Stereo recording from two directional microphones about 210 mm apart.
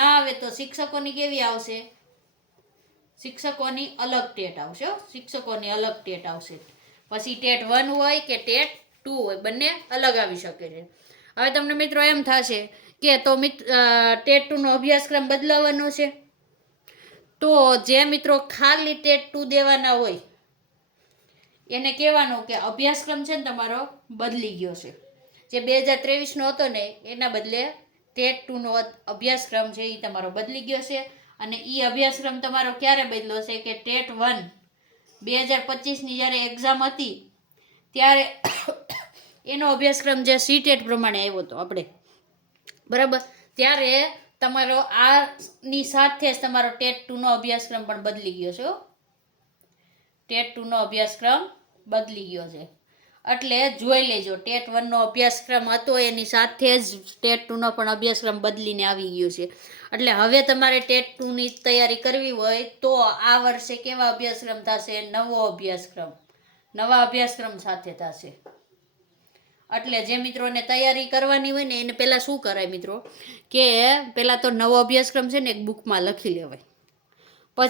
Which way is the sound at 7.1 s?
40° right (ahead or behind).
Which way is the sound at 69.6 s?
45° right (ahead or behind).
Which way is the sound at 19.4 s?
50° right (ahead or behind).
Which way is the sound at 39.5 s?
40° right (ahead or behind).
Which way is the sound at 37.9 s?
35° right (ahead or behind).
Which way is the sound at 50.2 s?
40° right (ahead or behind).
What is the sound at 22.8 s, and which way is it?
A woman's voice, 30° right (ahead or behind).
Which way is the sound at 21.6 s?
45° right (ahead or behind).